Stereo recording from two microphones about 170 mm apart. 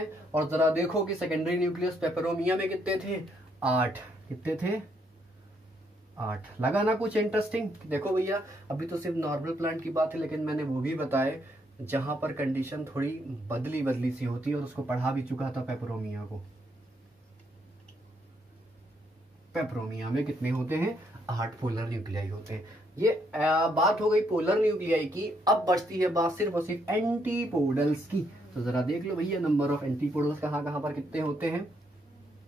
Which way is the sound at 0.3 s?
15° right (ahead or behind).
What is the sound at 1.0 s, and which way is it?
A man's voice, centre (ahead or behind).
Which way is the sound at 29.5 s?
10° right (ahead or behind).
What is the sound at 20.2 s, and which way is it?
Speech, 10° right (ahead or behind).